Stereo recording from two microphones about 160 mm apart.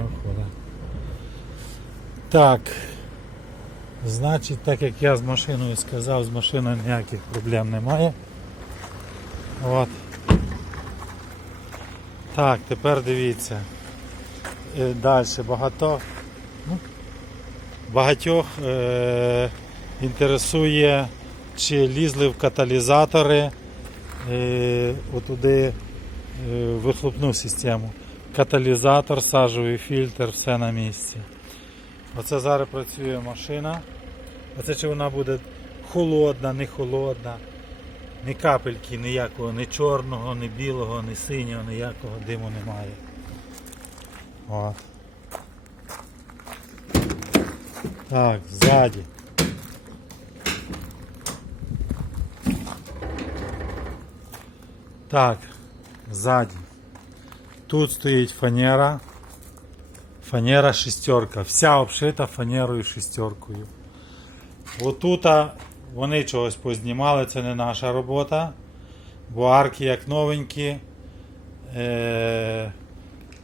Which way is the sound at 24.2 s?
10° left (ahead or behind).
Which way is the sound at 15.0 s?
20° left (ahead or behind).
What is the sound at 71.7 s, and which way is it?
Mantra, 10° right (ahead or behind).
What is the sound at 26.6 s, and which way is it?
A man's voice, centre (ahead or behind).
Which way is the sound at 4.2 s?
25° right (ahead or behind).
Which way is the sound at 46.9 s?
55° left (ahead or behind).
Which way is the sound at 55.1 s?
10° left (ahead or behind).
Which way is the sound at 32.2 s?
Centre (ahead or behind).